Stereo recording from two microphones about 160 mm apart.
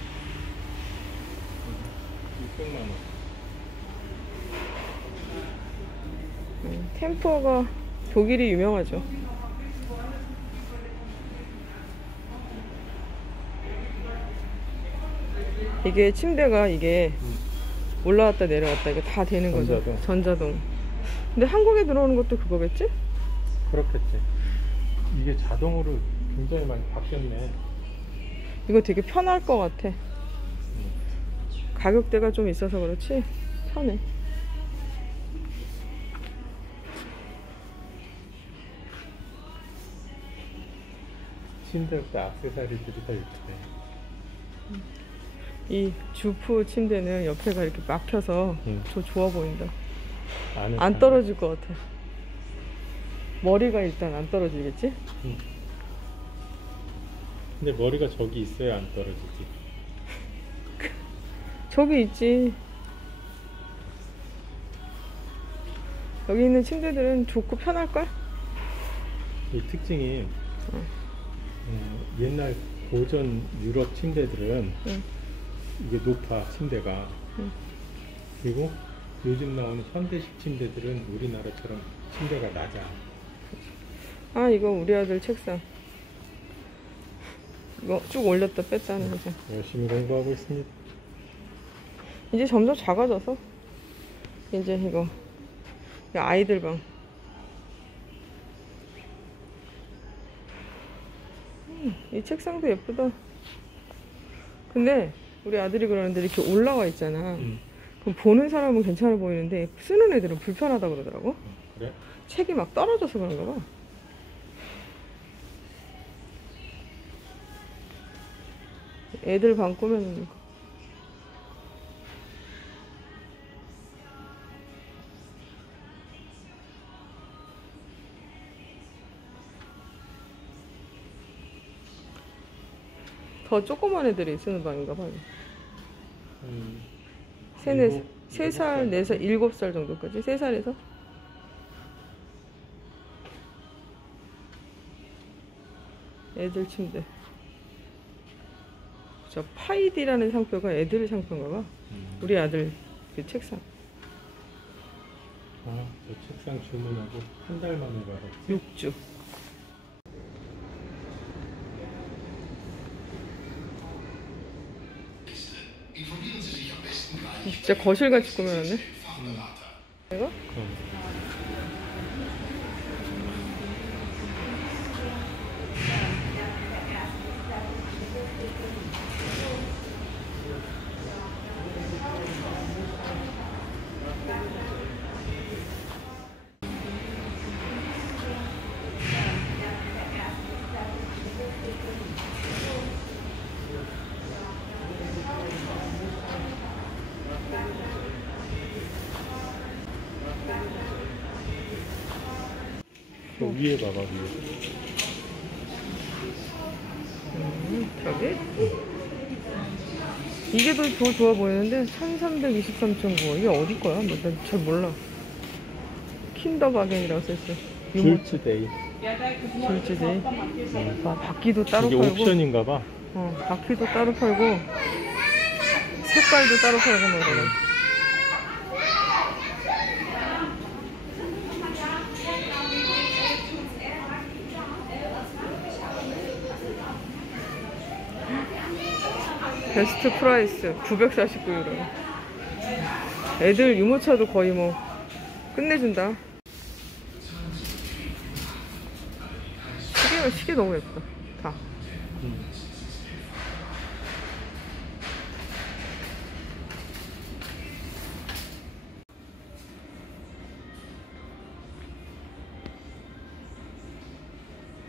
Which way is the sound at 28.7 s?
5° right (ahead or behind).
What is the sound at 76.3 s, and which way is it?
Speech, 70° right (ahead or behind).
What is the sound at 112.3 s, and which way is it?
Speech, 5° right (ahead or behind).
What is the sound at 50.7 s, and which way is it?
Speech, 5° right (ahead or behind).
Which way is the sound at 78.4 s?
50° right (ahead or behind).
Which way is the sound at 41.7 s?
40° left (ahead or behind).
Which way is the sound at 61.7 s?
10° right (ahead or behind).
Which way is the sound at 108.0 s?
10° right (ahead or behind).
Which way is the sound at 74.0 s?
70° right (ahead or behind).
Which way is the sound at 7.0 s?
20° right (ahead or behind).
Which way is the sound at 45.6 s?
5° right (ahead or behind).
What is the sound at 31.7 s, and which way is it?
Speech, 5° right (ahead or behind).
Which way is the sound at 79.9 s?
80° right.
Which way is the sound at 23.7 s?
25° left (ahead or behind).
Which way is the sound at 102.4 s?
10° right (ahead or behind).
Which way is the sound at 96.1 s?
5° right (ahead or behind).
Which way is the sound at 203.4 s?
10° left (ahead or behind).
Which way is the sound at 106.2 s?
35° right (ahead or behind).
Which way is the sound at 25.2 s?
15° left (ahead or behind).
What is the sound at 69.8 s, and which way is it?
Speech, 90° right.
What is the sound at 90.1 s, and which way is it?
Speech, 60° right (ahead or behind).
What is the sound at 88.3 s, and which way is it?
Speech, 5° right (ahead or behind).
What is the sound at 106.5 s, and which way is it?
Speech, 15° right (ahead or behind).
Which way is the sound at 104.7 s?
10° right (ahead or behind).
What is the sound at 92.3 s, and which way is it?
Speech, 10° right (ahead or behind).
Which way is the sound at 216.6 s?
5° left (ahead or behind).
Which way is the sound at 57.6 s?
45° right (ahead or behind).